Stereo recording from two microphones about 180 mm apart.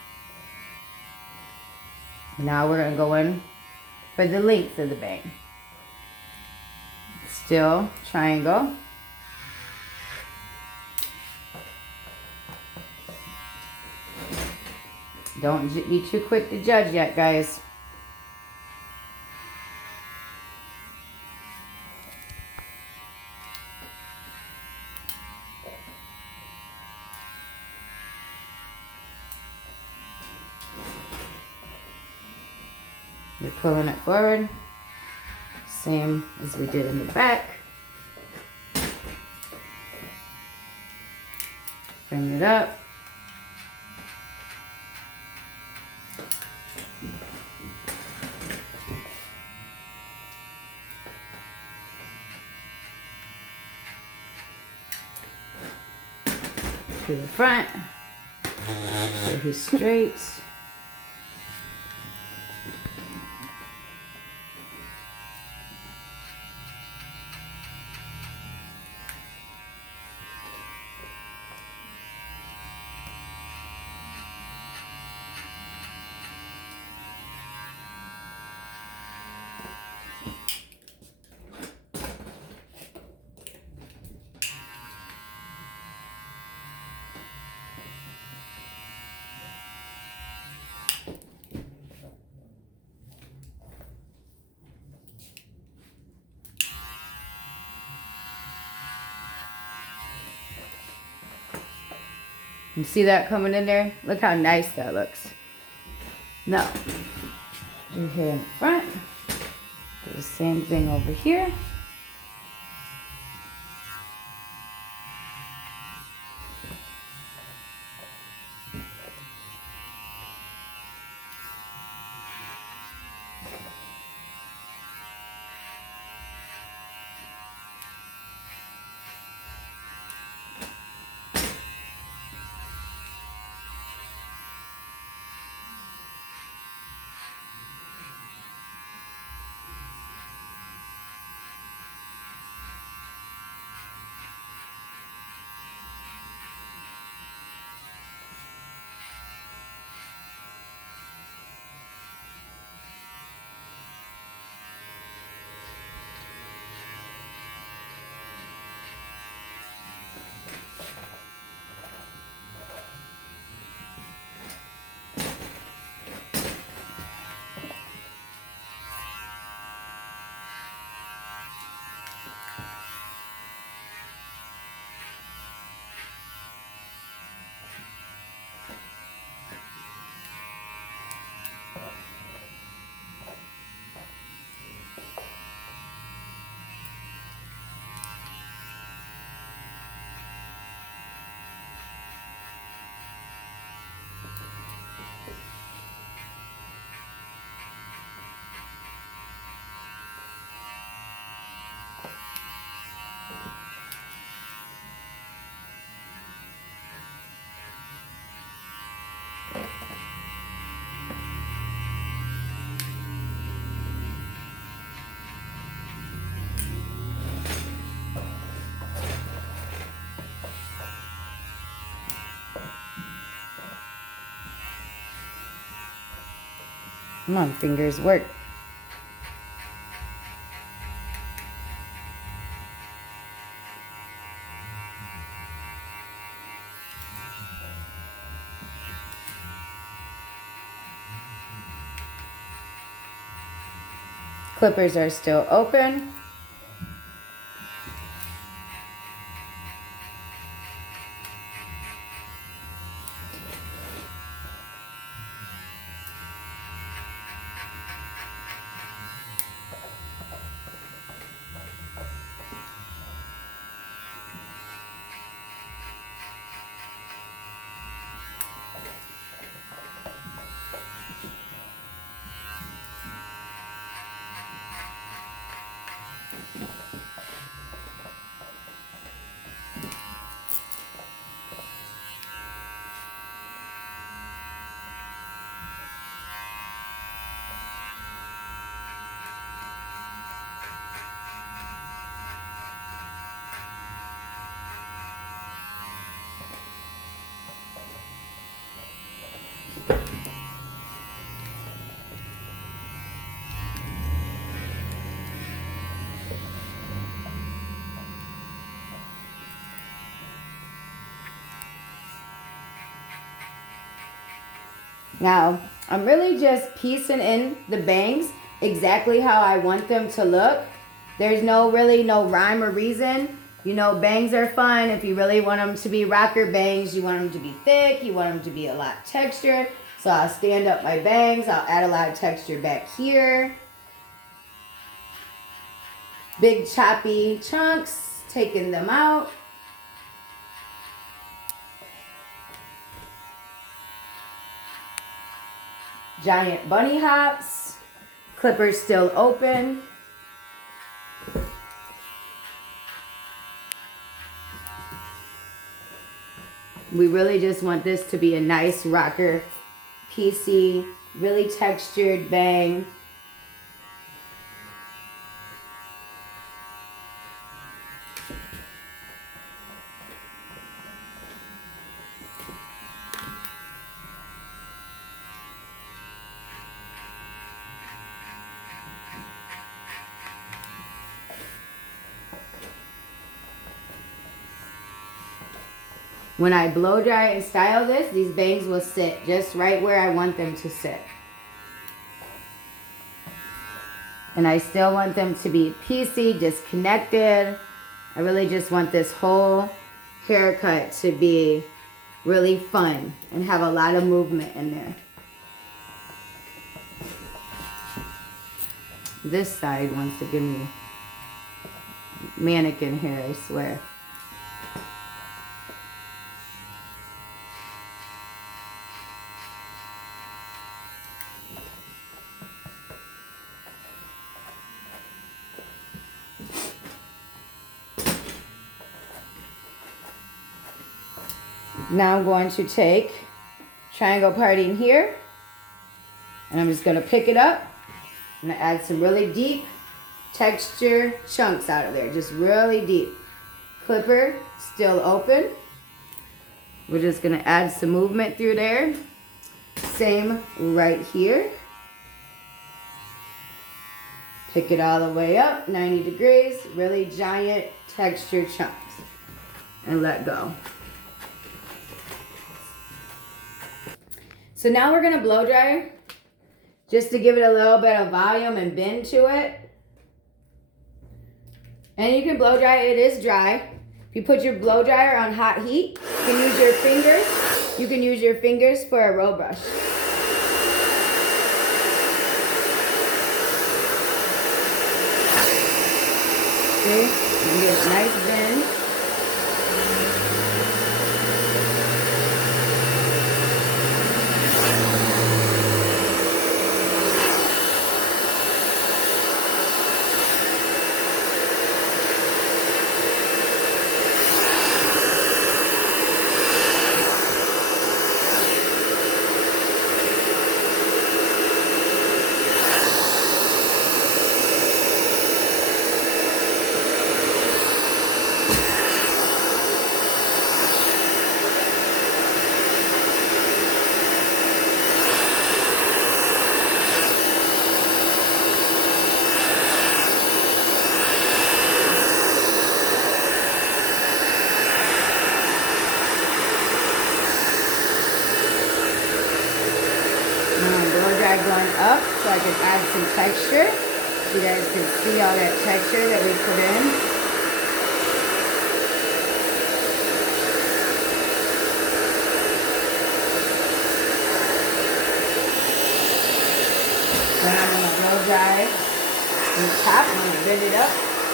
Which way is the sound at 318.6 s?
20° left (ahead or behind).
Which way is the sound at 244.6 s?
20° left (ahead or behind).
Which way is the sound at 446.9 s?
5° left (ahead or behind).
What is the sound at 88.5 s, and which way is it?
Electric shaver, centre (ahead or behind).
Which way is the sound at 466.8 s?
20° left (ahead or behind).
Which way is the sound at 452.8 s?
20° right (ahead or behind).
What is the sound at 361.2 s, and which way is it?
Speech, 20° left (ahead or behind).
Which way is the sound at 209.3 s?
5° right (ahead or behind).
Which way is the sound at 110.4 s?
15° left (ahead or behind).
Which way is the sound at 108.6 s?
25° left (ahead or behind).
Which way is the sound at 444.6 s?
20° left (ahead or behind).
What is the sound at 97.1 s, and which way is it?
Electric shaver, 40° left (ahead or behind).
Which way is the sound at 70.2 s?
5° right (ahead or behind).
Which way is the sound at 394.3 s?
10° left (ahead or behind).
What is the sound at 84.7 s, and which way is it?
Electric shaver, 5° left (ahead or behind).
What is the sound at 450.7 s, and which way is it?
A woman's voice, 20° left (ahead or behind).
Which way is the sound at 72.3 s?
5° right (ahead or behind).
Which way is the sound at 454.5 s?
25° left (ahead or behind).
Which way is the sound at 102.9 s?
Centre (ahead or behind).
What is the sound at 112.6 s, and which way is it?
Electric shaver, 10° right (ahead or behind).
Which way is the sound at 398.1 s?
10° left (ahead or behind).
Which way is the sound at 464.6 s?
30° left (ahead or behind).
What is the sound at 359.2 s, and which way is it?
Speech, 25° left (ahead or behind).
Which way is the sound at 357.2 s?
Centre (ahead or behind).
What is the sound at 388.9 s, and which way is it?
A woman's voice, 20° left (ahead or behind).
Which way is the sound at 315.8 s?
20° left (ahead or behind).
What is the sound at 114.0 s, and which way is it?
Electric shaver, 20° left (ahead or behind).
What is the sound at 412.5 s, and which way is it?
Speech, 5° left (ahead or behind).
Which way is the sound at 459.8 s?
10° left (ahead or behind).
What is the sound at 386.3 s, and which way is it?
Speech, 5° left (ahead or behind).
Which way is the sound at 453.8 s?
5° left (ahead or behind).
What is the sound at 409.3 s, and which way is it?
Speech, 5° left (ahead or behind).